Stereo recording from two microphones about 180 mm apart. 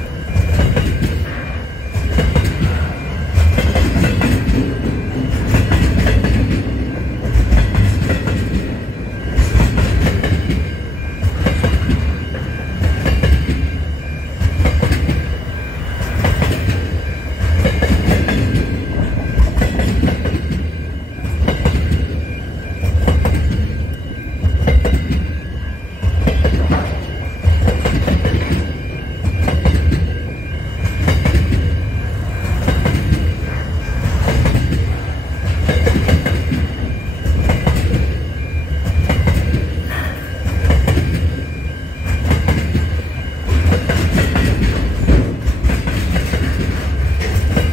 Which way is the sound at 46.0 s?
60° left (ahead or behind).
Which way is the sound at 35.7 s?
35° left (ahead or behind).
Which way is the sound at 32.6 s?
55° left (ahead or behind).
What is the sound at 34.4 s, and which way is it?
Train, 55° left (ahead or behind).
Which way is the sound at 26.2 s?
50° left (ahead or behind).